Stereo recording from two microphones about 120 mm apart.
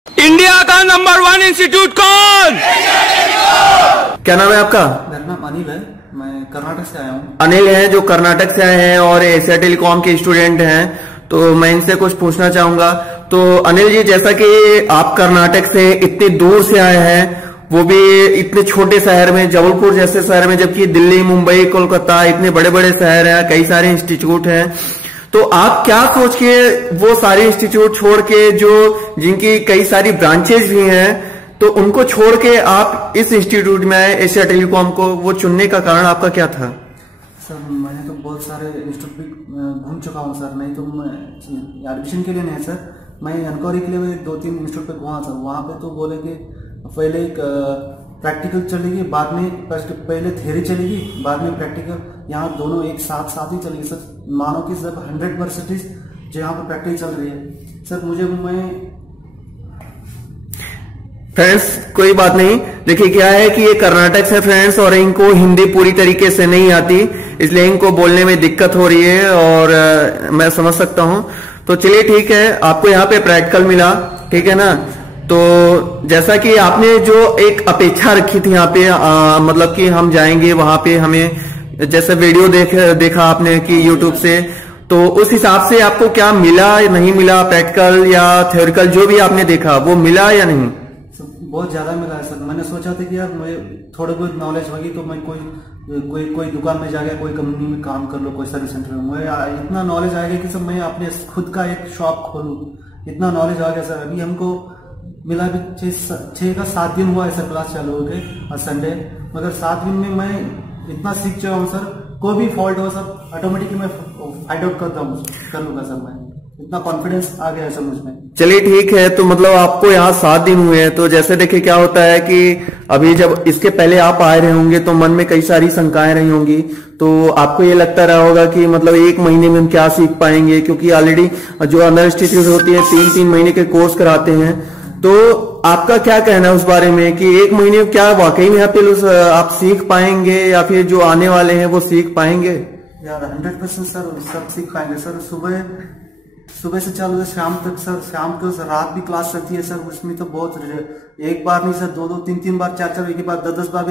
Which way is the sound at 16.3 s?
5° right (ahead or behind).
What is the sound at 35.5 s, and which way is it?
Mantra, 5° left (ahead or behind).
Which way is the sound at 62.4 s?
15° left (ahead or behind).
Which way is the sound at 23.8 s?
15° left (ahead or behind).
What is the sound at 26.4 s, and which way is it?
Mantra, 5° left (ahead or behind).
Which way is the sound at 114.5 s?
Centre (ahead or behind).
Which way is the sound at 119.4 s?
Centre (ahead or behind).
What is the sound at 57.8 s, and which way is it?
A man's voice, centre (ahead or behind).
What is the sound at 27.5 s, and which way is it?
A man's voice, 15° left (ahead or behind).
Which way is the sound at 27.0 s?
15° right (ahead or behind).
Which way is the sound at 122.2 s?
15° left (ahead or behind).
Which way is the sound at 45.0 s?
Centre (ahead or behind).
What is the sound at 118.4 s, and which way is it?
A man's voice, 20° left (ahead or behind).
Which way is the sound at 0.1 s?
5° right (ahead or behind).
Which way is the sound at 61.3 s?
Centre (ahead or behind).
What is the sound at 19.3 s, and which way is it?
A man's voice, 20° left (ahead or behind).